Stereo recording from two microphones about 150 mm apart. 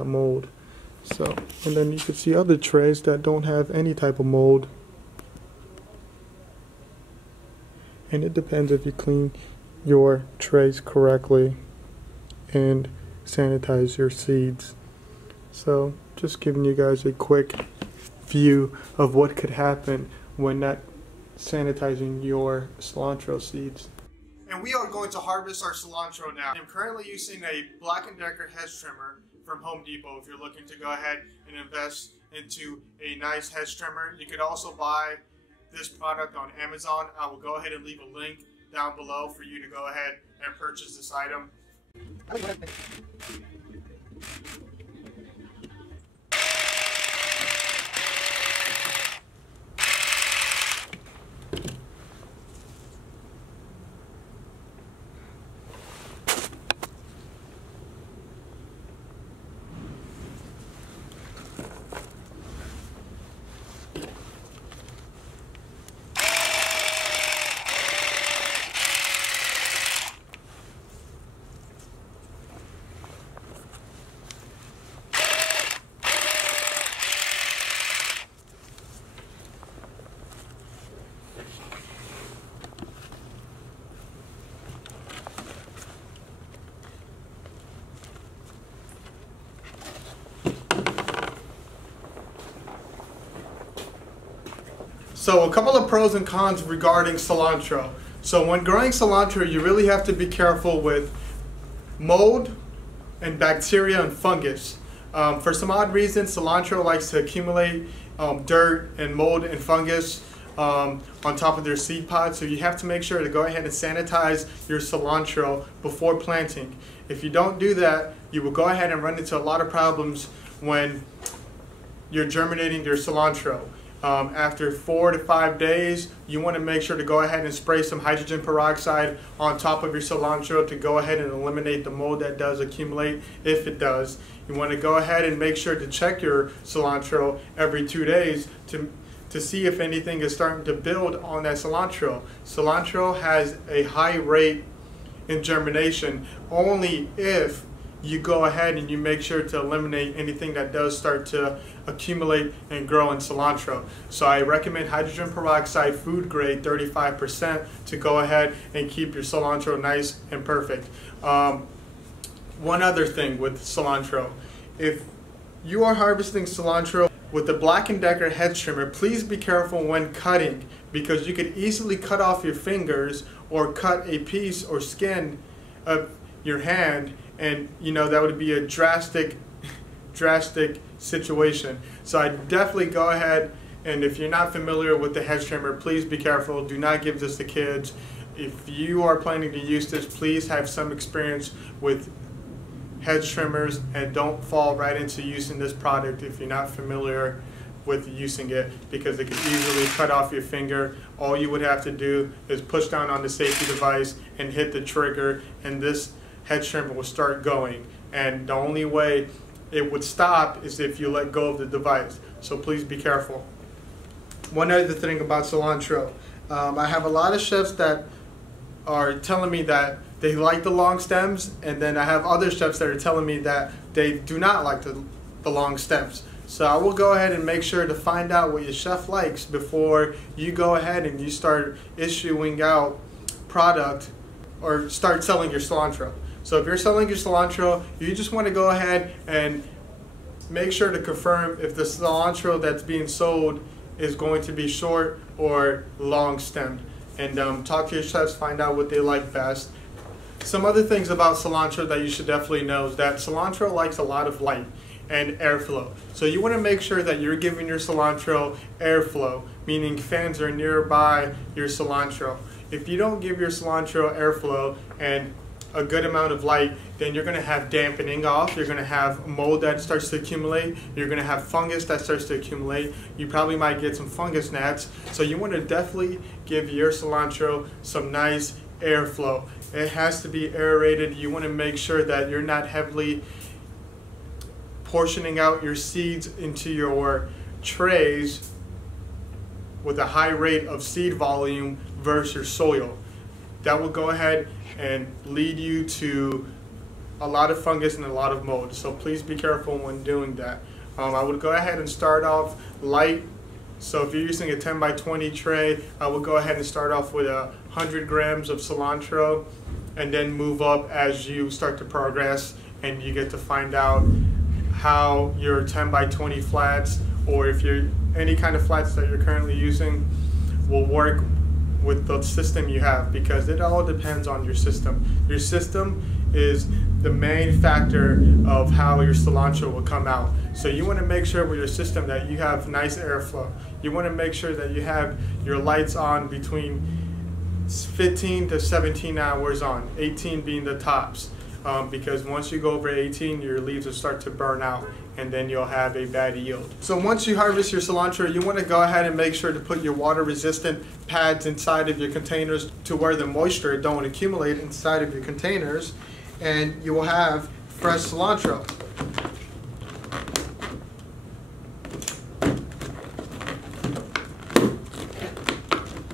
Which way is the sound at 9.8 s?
15° right (ahead or behind).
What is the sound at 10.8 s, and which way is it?
Speech, 10° right (ahead or behind).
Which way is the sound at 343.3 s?
Centre (ahead or behind).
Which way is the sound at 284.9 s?
Centre (ahead or behind).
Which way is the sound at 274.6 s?
Centre (ahead or behind).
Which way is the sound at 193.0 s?
Centre (ahead or behind).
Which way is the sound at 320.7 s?
Centre (ahead or behind).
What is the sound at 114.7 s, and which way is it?
Speech, centre (ahead or behind).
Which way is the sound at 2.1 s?
40° right (ahead or behind).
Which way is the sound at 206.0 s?
Centre (ahead or behind).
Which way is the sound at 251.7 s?
Centre (ahead or behind).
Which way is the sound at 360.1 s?
5° right (ahead or behind).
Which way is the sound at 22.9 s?
5° right (ahead or behind).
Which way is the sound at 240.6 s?
Centre (ahead or behind).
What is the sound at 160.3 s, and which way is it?
A man's voice, centre (ahead or behind).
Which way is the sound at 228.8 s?
Centre (ahead or behind).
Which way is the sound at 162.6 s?
Centre (ahead or behind).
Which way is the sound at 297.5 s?
Centre (ahead or behind).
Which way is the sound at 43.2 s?
Centre (ahead or behind).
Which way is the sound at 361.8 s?
5° right (ahead or behind).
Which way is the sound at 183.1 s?
Centre (ahead or behind).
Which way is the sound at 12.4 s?
5° right (ahead or behind).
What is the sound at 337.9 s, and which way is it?
Speech, centre (ahead or behind).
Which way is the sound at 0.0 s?
20° right (ahead or behind).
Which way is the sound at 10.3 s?
30° right (ahead or behind).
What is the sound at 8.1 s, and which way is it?
Speech, 35° right (ahead or behind).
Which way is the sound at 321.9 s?
Centre (ahead or behind).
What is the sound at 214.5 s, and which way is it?
Speech, centre (ahead or behind).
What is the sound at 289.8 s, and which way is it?
A man's voice, centre (ahead or behind).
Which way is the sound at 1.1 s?
30° right (ahead or behind).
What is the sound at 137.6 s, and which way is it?
Speech, centre (ahead or behind).